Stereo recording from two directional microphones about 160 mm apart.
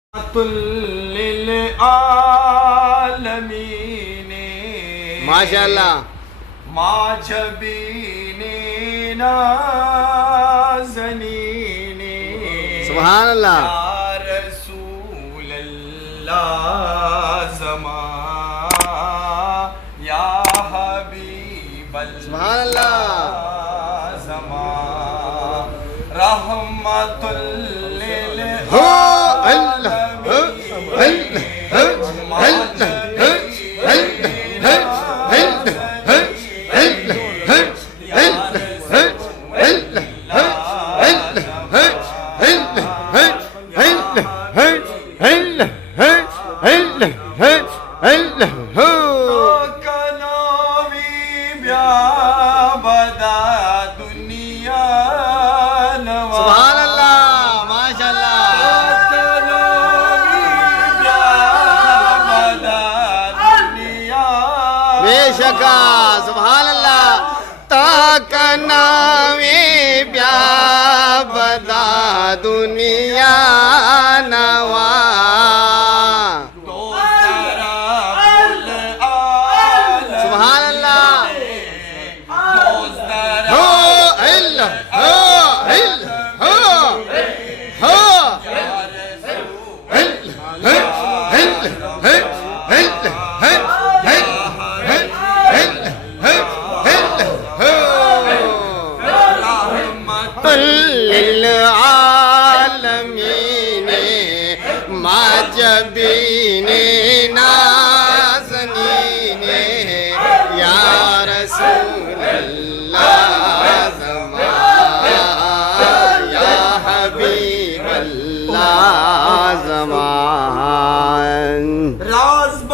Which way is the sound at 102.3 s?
15° left (ahead or behind).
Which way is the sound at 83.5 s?
30° left (ahead or behind).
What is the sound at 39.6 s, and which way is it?
Chuckle, 30° left (ahead or behind).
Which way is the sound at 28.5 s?
20° left (ahead or behind).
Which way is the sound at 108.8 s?
50° left (ahead or behind).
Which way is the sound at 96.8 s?
55° left (ahead or behind).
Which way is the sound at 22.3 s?
20° left (ahead or behind).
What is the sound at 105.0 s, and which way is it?
Mantra, 30° left (ahead or behind).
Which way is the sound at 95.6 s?
55° left (ahead or behind).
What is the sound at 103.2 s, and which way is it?
Carnatic music, 30° left (ahead or behind).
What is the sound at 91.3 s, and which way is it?
Music, 40° left (ahead or behind).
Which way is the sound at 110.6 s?
45° left (ahead or behind).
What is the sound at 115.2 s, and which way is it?
Music, 40° left (ahead or behind).